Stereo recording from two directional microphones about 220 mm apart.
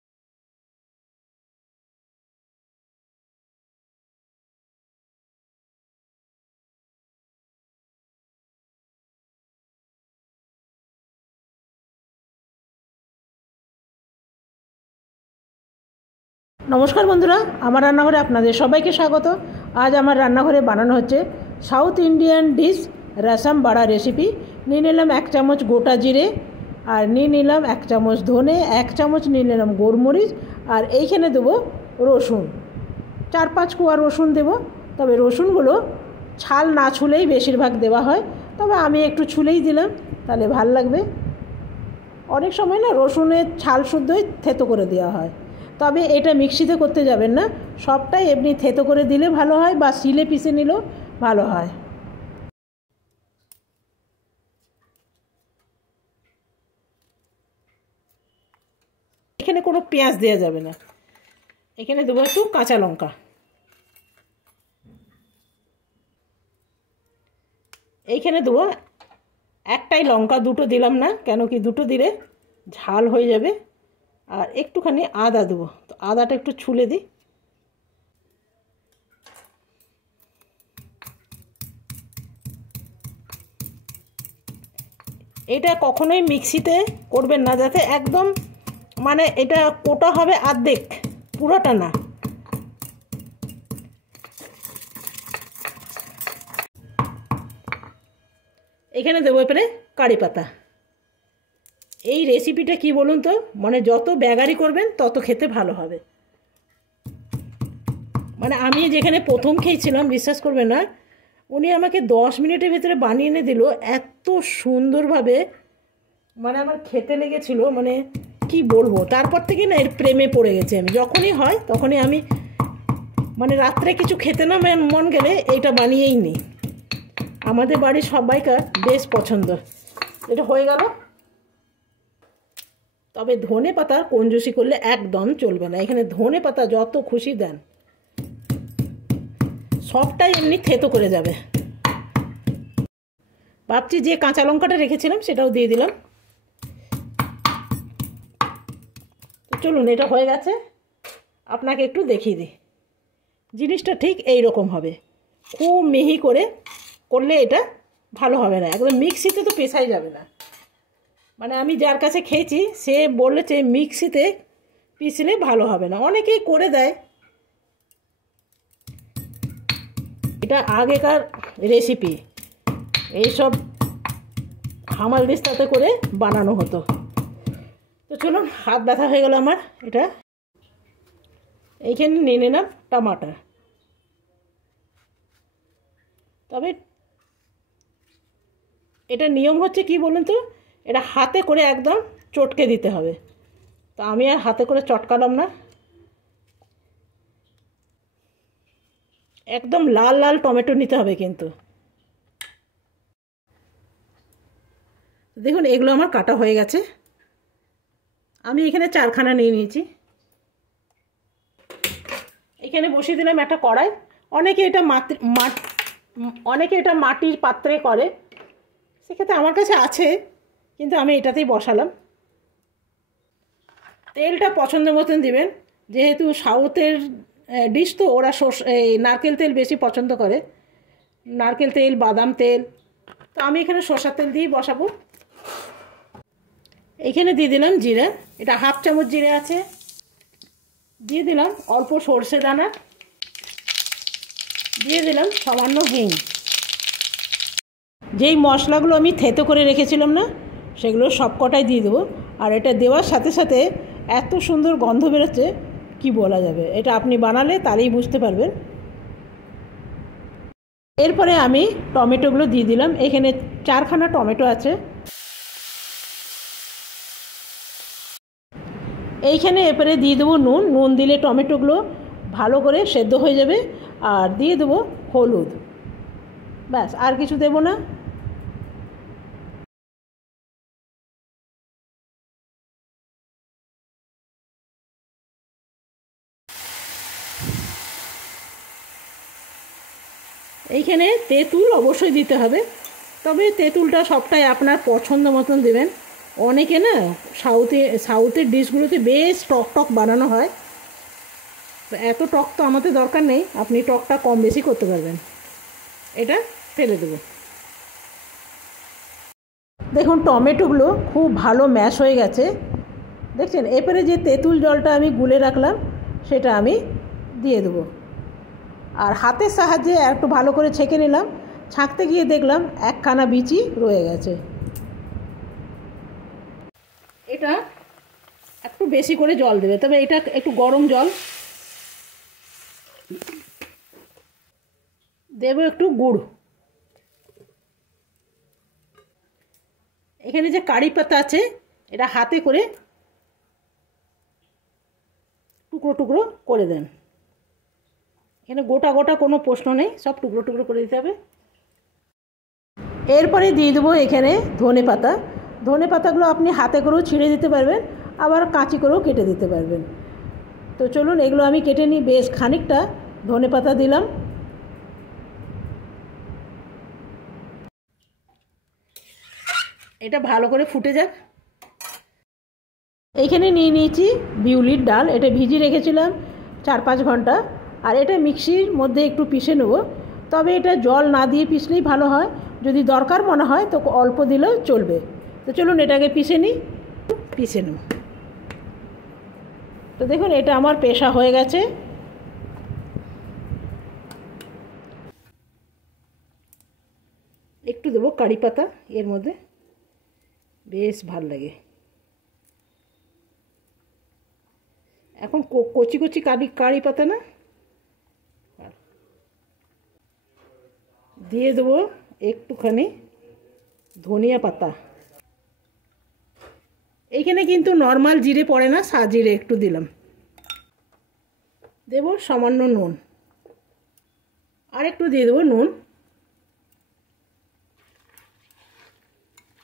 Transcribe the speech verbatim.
नमस्कार बंधुरा आमार रान्नाघरे आपनादेर सबाइके स्वागत। आज आमार रान्नाघरे बानानो हच्छे साउथ इंडियन डिश रसम बाड़ा रेसिपि। निये निलाम एक चामच गोटा जिरे और निये निलाम एक चामच धने, एक चामच निये निलाम गोलमरिच और एइखाने देबो रसुन, चार पाँच कुया रसुन देबो। तबे रसुनगुलो छाल ना छुलेई बेशिरभाग देवा हय, तबे आमि एकटु छुलेई दिलाम ताहले भालो लागबे। अनेक समय ना रसुनेर छाल शुद्धई थेतो करे देওয়া হয়, तबे एटा मिक्सिते करते जाबेन ना, सबटाई एमनि थेतो करे दिले भालो हय बा शिले पिसे निलेও भालो हय। एखाने कोनो पेঁয়াজ देওয়া যাবে না, এখানে দেব একটু কাঁচা লঙ্কা, এইখানে দেব একটাই লঙ্কা, দুটো দিলাম না কেন কি দুটো দিলে ঝাল হয়ে যাবে। আর একটুখানি আদা দেবো, তো আদাটা একটু ছুলে দিই। এটা কখনোই মিক্সিতে করবেন না, যাতে একদম মানে এটা কোটা হবে অর্ধেক, পুরোটা না। এখানে দেবো এবারে কারি পাতা। এই রেসিপিটা কি বলুন তো, মানে যত ব্যাগারি করবেন তত খেতে ভালো হবে। মানে আমি যেখানে প্রথম খেয়েছিলাম বিশ্বাস করবেন না, উনি আমাকে দশ মিনিটের ভিতরে বানিয়ে এনে দিল, এত সুন্দরভাবে মানে আমার খেতে লেগেছিল, মানে কি বলবো। তারপর থেকে না এর প্রেমে পড়ে গেছি আমি। যখনই হয় তখনই আমি মানে রাত্রে কিছু খেতে না মন গেলে এইটা বানিয়েই নিই। আমাদের বাড়ির সবাইকার বেশ পছন্দ। এটা হয়ে গেল। তবে ধনে পাতা কঞ্জুসি করলে একদম চলবে না, এখানে ধনে পাতা যত খুশি দেন সবটাই এমনি থেতো করে যাবে। ভাবছি যে কাঁচা লঙ্কাটা রেখেছিলাম সেটাও দিয়ে দিলাম। তো চলুন, এটা হয়ে গেছে, আপনাকে একটু দেখিয়ে দিই। জিনিসটা ঠিক এই রকম হবে, খুব মিহি করে করলে এটা ভালো হবে না, একদম মিক্সিতে তো পেশাই যাবে না। মানে আমি যার কাছে খেয়েছি সে বলেছে মিক্সিতে পিষলে ভালো হবে না, অনেকেই করে দেয়। এটা আগেকার রেসিপি, এইসব হামাল দিস্তাতে করে বানানো হতো। তো চলুন, হাত ব্যথা হয়ে গেল আমার। এটা এইখানে নিয়ে নিলাম টমাটো, তবে এটা নিয়ম হচ্ছে কি বলুন তো, এটা হাতে করে একদম চটকে দিতে হবে। তো আমি আর হাতে করে চটকালাম না, একদম লাল লাল টমেটো নিতে হবে কিন্তু। দেখুন এগুলো আমার কাটা হয়ে গেছে, আমি এখানে চারখানা নিয়ে নিয়েছি। এখানে বসিয়ে দিলাম একটা কড়াই। অনেকে এটা মাটি অনেকে এটা মাটির পাত্রে করে, সেক্ষেত্রে আমার কাছে আছে কিন্তু আমি এটাতেই বসালাম। তেলটা পছন্দ মতন দিবেন, যেহেতু সাউথের ডিশ তো ওরা সর্ষে এই নারকেল তেল বেশি পছন্দ করে, নারকেল তেল বাদাম তেল। তো আমি এখানে সরষের তেল দিয়ে বসাবো। এখানে দিয়ে দিলাম জিরে, এটা হাফ চামচ জিরে আছে। দিয়ে দিলাম অল্প সর্ষে দানা, দিয়ে দিলাম সামান্য হিং। যেই মশলাগুলো আমি থেতো করে রেখেছিলাম না, সেগুলো সবকটাই দিয়ে দেবো। আর এটা দেওয়ার সাথে সাথে এত সুন্দর গন্ধ বেরোচ্ছে কি বলা যাবে, এটা আপনি বানালে তাহলেই বুঝতে পারবেন। এরপরে আমি টমেটোগুলো দিয়ে দিলাম, এখানে চারখানা টমেটো আছে। এইখানে এরপরে দিয়ে দেবো নুন, নুন দিলে টমেটোগুলো ভালো করে সেদ্ধ হয়ে যাবে। আর দিয়ে দেবো হলুদ, ব্যাস আর কিছু দেবো না। এইখানে তেঁতুল অবশ্যই দিতে হবে, তবে তেঁতুলটা সবটাই আপনার পছন্দ মতন দেবেন। অনেকে না সাউথে সাউথের ডিশগুলোতে বেশ টক টক বানানো হয়, এত টক তো আমাদের দরকার নেই, আপনি টকটা কম বেশি করতে পারবেন। এটা ফেলে দেব। দেখুন টমেটোগুলো খুব ভালো ম্যাশ হয়ে গেছে, দেখছেন। এরপরে যে তেঁতুল জলটা আমি গুলে রাখলাম সেটা আমি দিয়ে দেবো। আর হাতের সাহায্যে একটু ভালো করে ছেঁকে নিলাম, ছাঁকতে গিয়ে দেখলাম একখানা বিচি রয়ে গেছে। এটা একটু বেশি করে জল দেবে, তবে এটা একটু গরম জল দেবো। একটু গুড়, এখানে যে কারি পাতা আছে এটা হাতে করে টুকরো টুকরো করে দেন। এখানে গোটা গোটা কোনো প্রশ্ন নেই, সব টুকরো টুকরো করে দিতে হবে। এরপরে দিয়ে দেবো এখানে ধনে পাতা। ধনে পাতাগুলো আপনি হাতে করেও ছিঁড়ে দিতে পারবেন, আবার কাঁচি করেও কেটে দিতে পারবেন। তো চলুন এগুলো আমি কেটে নিই। বেশ খানিকটা ধনে পাতা দিলাম। এটা ভালো করে ফুটে যাক। এইখানে নিয়ে নিয়েছি বিউলির ডাল, এটা ভিজিয়ে রেখেছিলাম চার পাঁচ ঘন্টা। আর এটা মিক্সির মধ্যে একটু পিষে নেব, তবে এটা জল না দিয়ে পিষলেই ভালো হয়, যদি দরকার মনে হয় তো অল্প দিলেও চলবে। তো চলুন এটাকে পিষে নিই, পিষে নেব। তো দেখুন এটা আমার পেশা হয়ে গেছে। একটু দেবো কারি পাতা এর মধ্যে, বেশ ভাল লাগে। এখন কচি কচি কারি কারি পাতা না, দিয়ে দেবো একটুখানি ধনিয়া পাতা। এইখানে কিন্তু নর্মাল জিরে পড়ে না, সা জিরে একটু দিলাম। দেব সামান্য নুন, আর একটু দিয়ে দেবো নুন।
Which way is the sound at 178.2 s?
40° right (ahead or behind).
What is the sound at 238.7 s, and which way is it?
A woman's voice, 40° right (ahead or behind).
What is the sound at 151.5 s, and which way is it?
A woman's voice, 30° right (ahead or behind).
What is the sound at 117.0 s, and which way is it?
Speech, 40° right (ahead or behind).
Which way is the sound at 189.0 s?
35° right (ahead or behind).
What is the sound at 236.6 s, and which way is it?
A woman's voice, 35° right (ahead or behind).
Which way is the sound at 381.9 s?
20° left (ahead or behind).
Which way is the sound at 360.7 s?
20° left (ahead or behind).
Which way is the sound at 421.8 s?
45° right (ahead or behind).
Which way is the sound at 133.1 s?
40° right (ahead or behind).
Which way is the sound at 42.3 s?
15° left (ahead or behind).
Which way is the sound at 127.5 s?
40° right (ahead or behind).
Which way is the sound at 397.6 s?
45° right (ahead or behind).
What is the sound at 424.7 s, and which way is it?
A woman's voice, 45° right (ahead or behind).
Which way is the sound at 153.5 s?
30° right (ahead or behind).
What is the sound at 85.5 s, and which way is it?
Speech, 30° left (ahead or behind).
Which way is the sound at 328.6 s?
40° right (ahead or behind).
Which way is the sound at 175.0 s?
30° right (ahead or behind).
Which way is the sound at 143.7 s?
35° right (ahead or behind).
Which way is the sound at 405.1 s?
45° right (ahead or behind).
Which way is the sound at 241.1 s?
50° right (ahead or behind).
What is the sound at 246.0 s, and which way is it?
Crumpling, 5° left (ahead or behind).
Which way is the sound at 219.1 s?
30° right (ahead or behind).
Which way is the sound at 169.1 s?
Centre (ahead or behind).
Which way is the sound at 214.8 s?
30° right (ahead or behind).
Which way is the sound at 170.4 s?
35° right (ahead or behind).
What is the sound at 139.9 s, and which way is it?
Speech, 40° right (ahead or behind).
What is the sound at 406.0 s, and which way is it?
Speech, 40° right (ahead or behind).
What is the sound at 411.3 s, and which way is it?
A woman's voice, 45° right (ahead or behind).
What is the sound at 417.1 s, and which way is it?
A woman's voice, 45° right (ahead or behind).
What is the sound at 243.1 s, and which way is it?
Crumpling, 5° left (ahead or behind).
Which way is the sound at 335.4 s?
35° right (ahead or behind).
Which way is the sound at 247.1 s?
10° left (ahead or behind).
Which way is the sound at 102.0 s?
45° right (ahead or behind).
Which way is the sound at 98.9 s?
40° right (ahead or behind).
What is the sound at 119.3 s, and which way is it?
Speech, 40° right (ahead or behind).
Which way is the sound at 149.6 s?
40° right (ahead or behind).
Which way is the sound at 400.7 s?
45° right (ahead or behind).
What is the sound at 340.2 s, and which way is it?
Speech, 45° right (ahead or behind).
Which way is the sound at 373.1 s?
20° left (ahead or behind).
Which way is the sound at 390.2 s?
20° left (ahead or behind).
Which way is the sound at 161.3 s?
35° right (ahead or behind).